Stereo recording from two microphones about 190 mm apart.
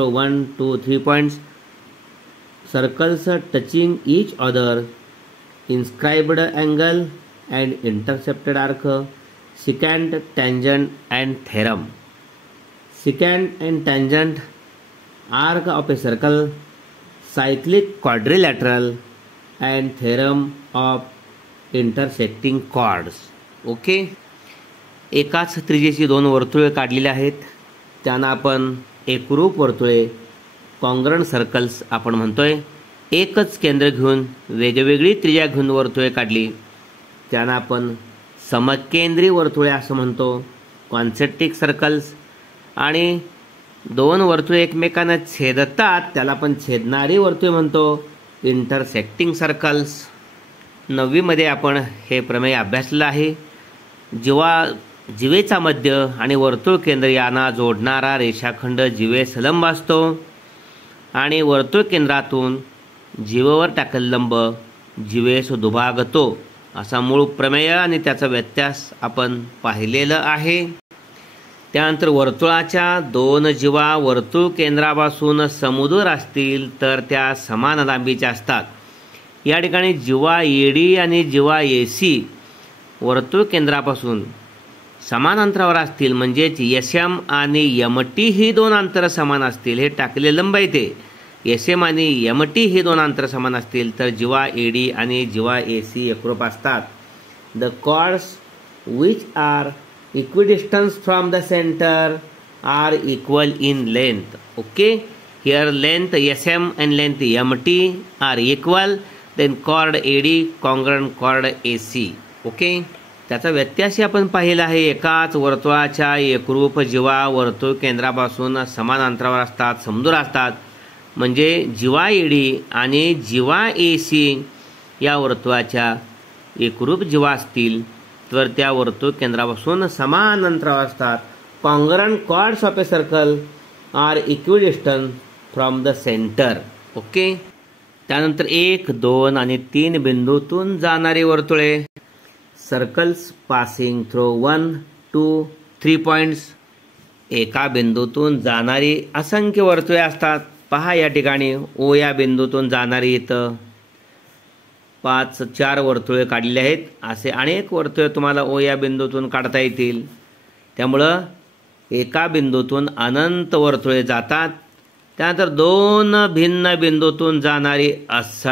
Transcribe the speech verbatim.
one, two, three points. Circles touching each other, inscribed angle and intercepted arc, secant, tangent and theorem. Secant and tangent, arc of a circle, cyclic quadrilateral and theorem of intersecting chords. Okay, एकाच त्रिज्येची दोन वर्तुळे काढलेली आहेत, त्यांना आपण एकरूप वर्तुळे congruent circles आपण म्हणतोय. एकच केंद्र घेऊन वेगवेगळी त्रिज्या घेऊन वर्तुळे काढली, त्यांना आपण समकेंद्री वर्तुळे असं म्हणतो, कॉन्सेंट्रिक सर्कल्स. आणि दोन वर्तुळे एकमेकांना छेदतात त्याला आपण छेदणारी वर्तुळे म्हणतो, इंटरसेक्टिंग सर्कल्स. नववीमध्ये आपण हे प्रमेय अभ्यासलेलं आहे. जीवा जीवेचा मध्य आणि वर्तुळ केंद्र यांना जोडणारा रेषाखंड जीवेस लंब असतो आणि वर्तुळ केंद्रातून जीवेवर टाकलेला लंब जीवेस दुभागतो, असा मूळ प्रमेय आणि त्याचा व्यत्यास आपण पाहिलेला आहे. त्यानंतर वर्तुळाच्या दोन जीवा वर्तुळ केंद्रापासून समदूर असतील तर त्या समान लांबीच्या असतात. या ठिकाणी जीवा एडी आणि जीवा एसी वर्तुळ केंद्रापासून समान अंतरावर असतील, म्हणजेच एस एम आणि एम टी ही दोन अंतर समान असतील. हे टाकलेले लंब येते एस एम आणि एम टी ही दोन अंतर समान असतील तर जीवा एडी आणि जीवा एसी एकरूप असतात. The chords which are equidistant from the center are equal in length. Okay, here length S M and length M T are equal, then chord A D congruent chord A C. Okay, त्याचा व्यत्यास आपण पाहिला आहे. एकाच वर्तुळाच्या एकरूप जीवा वर्तुळ केंद्रापासून समान अंतरावर असतात, समदूर असतात, म्हणजे जीवा A D आणि जीवा A C या वर्तुळाच्या एकरूप जीवा असतील तर त्या वर्तुळ केंद्रापासून समान अंतरावर असतात. Congruent chords of a circle R equidistant from the centre. Okay, त्यानंतर एक, दोन आणि तीन बिंदूतून जाणारी वर्तुळे. Circles passing through one, to, three points. एका बिंदूतून जाणारी असंख्य वर्तुळे असतात. पहा या ठिकाणी ओ या बिंदूतून जाणारी इथं पाच चार वर्तुळे काढलेली आहेत. असे अनेक वर्तुळे तुम्हाला ओ या बिंदूतून काढता येतील. त्यामुळं एका बिंदूतून अनंत वर्तुळे जातात. त्यानंतर दोन भिन्न बिंदूतून जाणारी असंख्य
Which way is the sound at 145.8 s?
Centre (ahead or behind).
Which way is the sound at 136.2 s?
10° right (ahead or behind).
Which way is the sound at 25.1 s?
Centre (ahead or behind).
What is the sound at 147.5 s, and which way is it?
Speech, centre (ahead or behind).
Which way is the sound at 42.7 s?
5° right (ahead or behind).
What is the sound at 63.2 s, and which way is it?
Speech, 5° right (ahead or behind).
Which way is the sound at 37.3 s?
15° right (ahead or behind).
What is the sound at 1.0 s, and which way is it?
Speech, 15° right (ahead or behind).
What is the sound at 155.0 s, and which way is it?
Speech, 5° right (ahead or behind).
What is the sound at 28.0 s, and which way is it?
Speech, 20° right (ahead or behind).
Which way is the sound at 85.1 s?
Centre (ahead or behind).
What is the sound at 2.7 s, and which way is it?
Speech, 25° right (ahead or behind).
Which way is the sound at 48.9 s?
Centre (ahead or behind).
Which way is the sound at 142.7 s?
15° right (ahead or behind).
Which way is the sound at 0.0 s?
25° right (ahead or behind).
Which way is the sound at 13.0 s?
25° right (ahead or behind).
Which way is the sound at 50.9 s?
Centre (ahead or behind).